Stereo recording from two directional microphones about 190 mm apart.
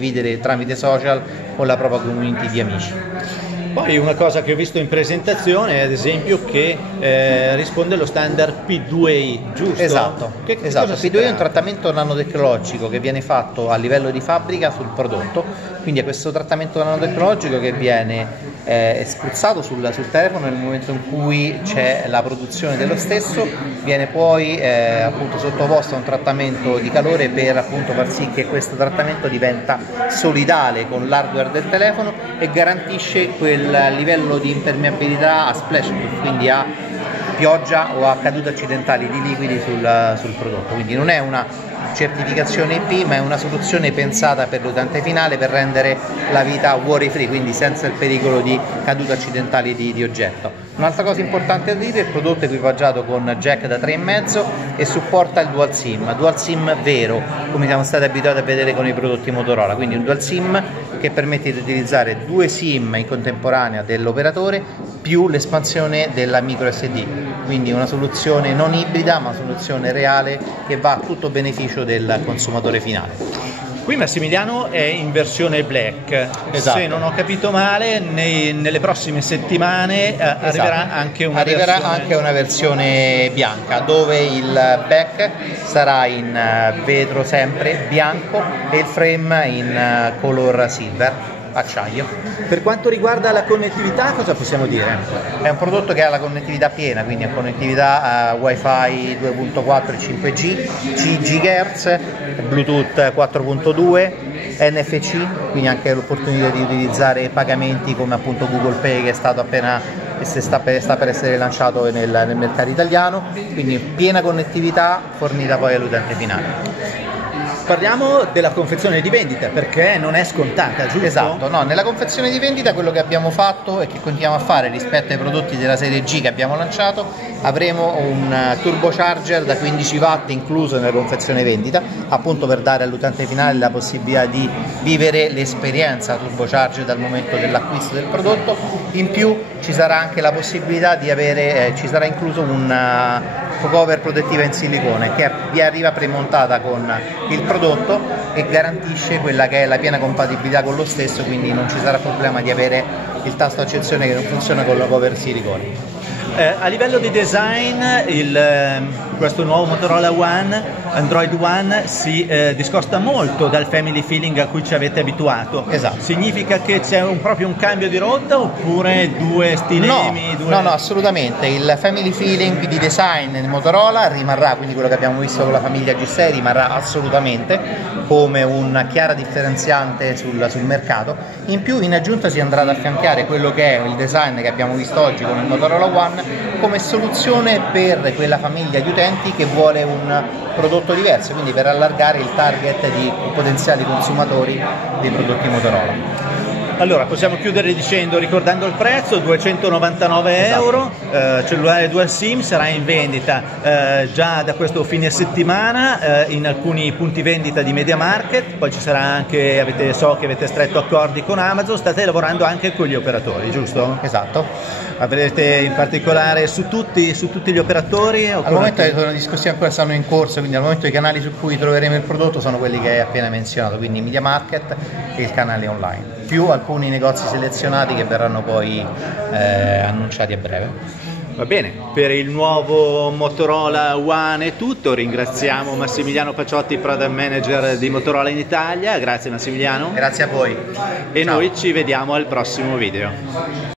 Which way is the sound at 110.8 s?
10° left (ahead or behind).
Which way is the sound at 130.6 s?
15° left (ahead or behind).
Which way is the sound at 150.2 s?
5° right (ahead or behind).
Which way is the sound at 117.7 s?
25° right (ahead or behind).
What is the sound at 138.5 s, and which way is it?
A man's voice, 10° right (ahead or behind).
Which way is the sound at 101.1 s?
10° right (ahead or behind).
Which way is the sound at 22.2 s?
10° right (ahead or behind).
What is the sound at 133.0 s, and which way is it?
A man's voice, 20° left (ahead or behind).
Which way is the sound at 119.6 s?
15° right (ahead or behind).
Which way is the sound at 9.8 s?
Centre (ahead or behind).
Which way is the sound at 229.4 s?
25° right (ahead or behind).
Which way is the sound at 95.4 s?
Centre (ahead or behind).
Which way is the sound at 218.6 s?
10° right (ahead or behind).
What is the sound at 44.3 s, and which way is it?
Speech, 5° right (ahead or behind).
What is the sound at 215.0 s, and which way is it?
Speech, 15° left (ahead or behind).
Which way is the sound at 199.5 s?
10° left (ahead or behind).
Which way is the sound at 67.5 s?
10° right (ahead or behind).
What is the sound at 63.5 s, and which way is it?
Speech, 10° right (ahead or behind).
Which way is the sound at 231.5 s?
10° left (ahead or behind).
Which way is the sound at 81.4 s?
5° right (ahead or behind).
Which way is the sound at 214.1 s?
10° right (ahead or behind).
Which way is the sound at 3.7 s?
30° right (ahead or behind).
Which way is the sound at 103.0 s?
10° left (ahead or behind).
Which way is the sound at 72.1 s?
30° right (ahead or behind).